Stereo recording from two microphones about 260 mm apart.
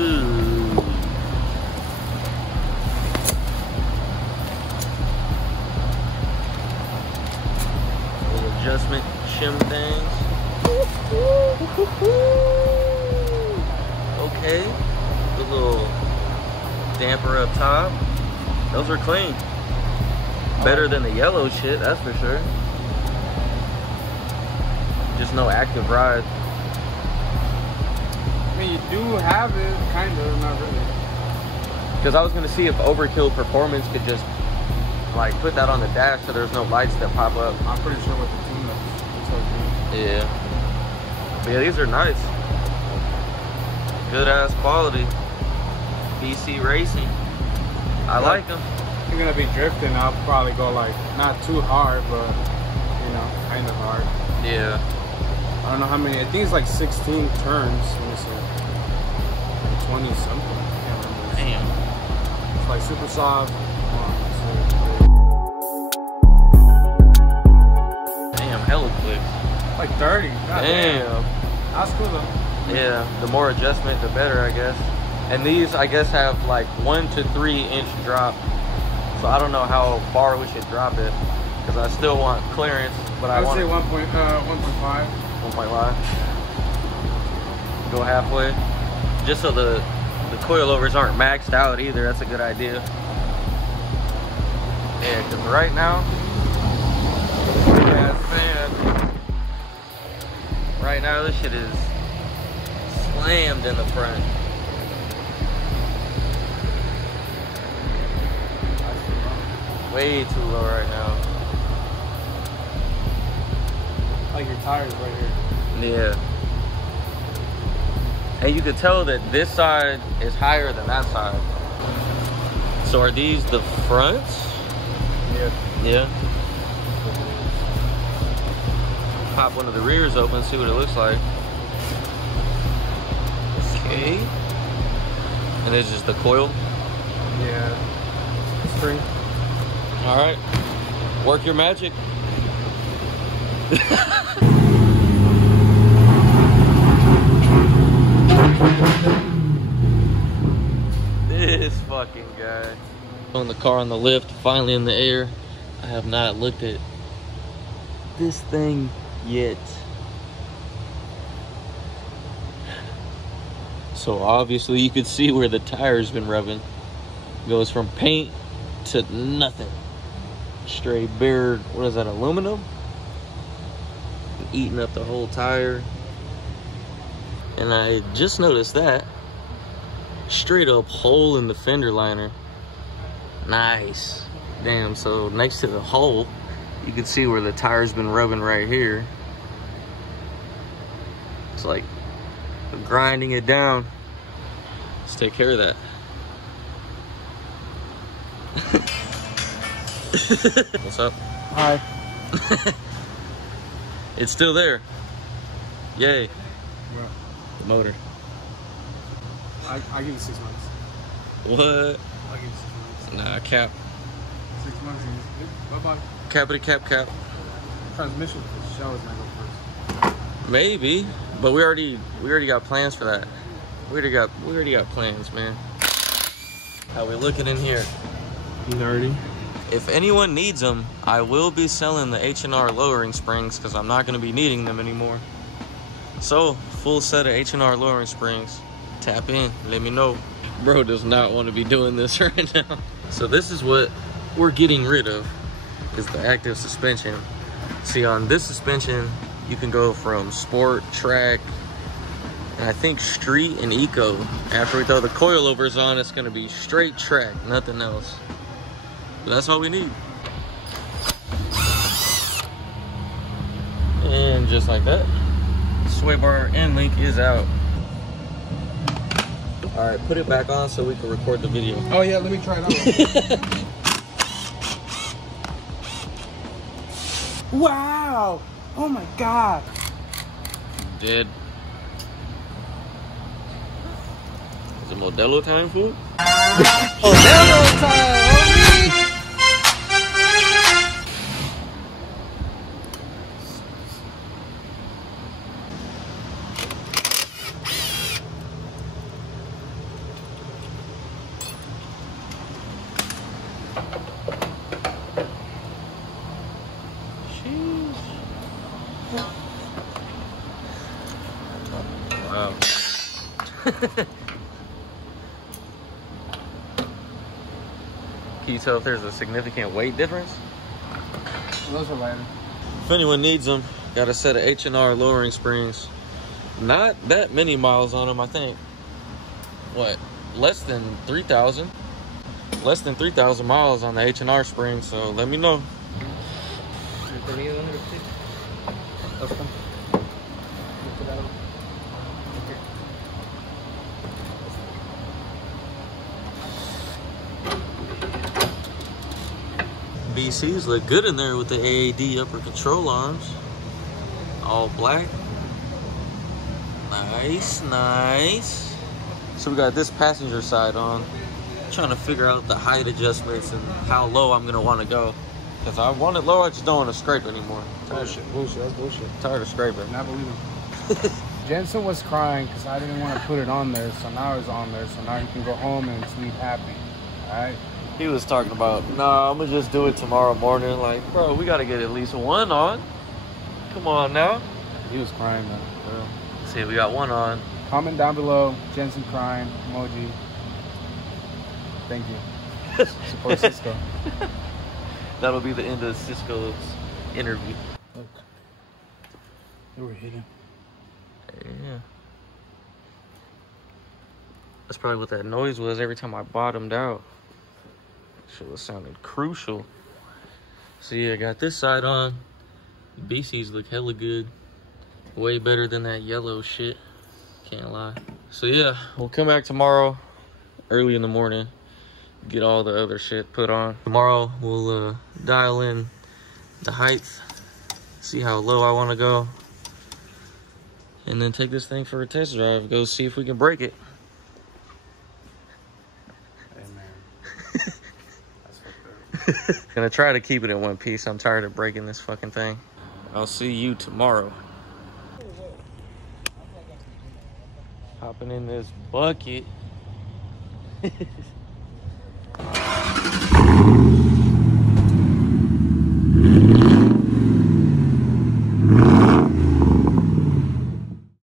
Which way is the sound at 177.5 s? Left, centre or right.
Centre.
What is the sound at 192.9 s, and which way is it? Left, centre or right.
Speech, centre.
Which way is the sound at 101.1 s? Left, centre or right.
Centre.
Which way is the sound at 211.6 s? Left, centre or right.
Right.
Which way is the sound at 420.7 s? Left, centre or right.
Left.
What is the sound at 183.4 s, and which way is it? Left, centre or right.
Speech, centre.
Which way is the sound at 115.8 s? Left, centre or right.
Centre.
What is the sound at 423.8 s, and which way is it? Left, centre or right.
Speech, centre.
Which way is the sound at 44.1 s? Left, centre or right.
Centre.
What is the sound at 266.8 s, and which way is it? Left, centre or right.
Speech, centre.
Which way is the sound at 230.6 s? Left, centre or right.
Left.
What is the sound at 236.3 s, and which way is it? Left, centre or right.
Speech, left.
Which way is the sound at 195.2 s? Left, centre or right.
Left.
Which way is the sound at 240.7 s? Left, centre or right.
Right.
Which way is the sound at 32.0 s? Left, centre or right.
Centre.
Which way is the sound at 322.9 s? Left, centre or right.
Centre.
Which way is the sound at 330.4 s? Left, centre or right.
Centre.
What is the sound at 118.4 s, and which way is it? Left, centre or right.
Speech, centre.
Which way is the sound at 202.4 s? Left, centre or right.
Right.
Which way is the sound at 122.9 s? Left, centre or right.
Right.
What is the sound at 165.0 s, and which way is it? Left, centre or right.
Speech, centre.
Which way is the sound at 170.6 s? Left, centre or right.
Centre.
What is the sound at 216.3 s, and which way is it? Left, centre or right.
Speech, centre.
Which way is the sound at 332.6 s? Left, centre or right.
Centre.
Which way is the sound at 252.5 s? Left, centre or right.
Centre.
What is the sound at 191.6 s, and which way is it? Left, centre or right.
Speech, centre.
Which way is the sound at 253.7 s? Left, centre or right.
Centre.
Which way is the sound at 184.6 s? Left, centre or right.
Centre.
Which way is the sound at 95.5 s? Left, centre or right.
Centre.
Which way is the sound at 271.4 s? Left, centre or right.
Centre.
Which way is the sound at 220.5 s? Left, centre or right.
Right.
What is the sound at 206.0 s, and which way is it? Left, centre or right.
Speech, centre.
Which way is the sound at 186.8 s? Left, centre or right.
Centre.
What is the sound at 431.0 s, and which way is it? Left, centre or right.
Speech, right.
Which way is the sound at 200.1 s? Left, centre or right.
Centre.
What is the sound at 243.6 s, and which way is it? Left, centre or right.
Speech, centre.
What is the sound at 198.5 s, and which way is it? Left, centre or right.
Vehicle, left.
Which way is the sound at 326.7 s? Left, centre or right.
Centre.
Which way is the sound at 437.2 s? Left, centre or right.
Centre.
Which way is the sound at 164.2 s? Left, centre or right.
Centre.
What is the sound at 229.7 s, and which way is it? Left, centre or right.
Speech, left.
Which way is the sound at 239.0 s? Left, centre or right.
Left.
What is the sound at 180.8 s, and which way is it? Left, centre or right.
Speech, left.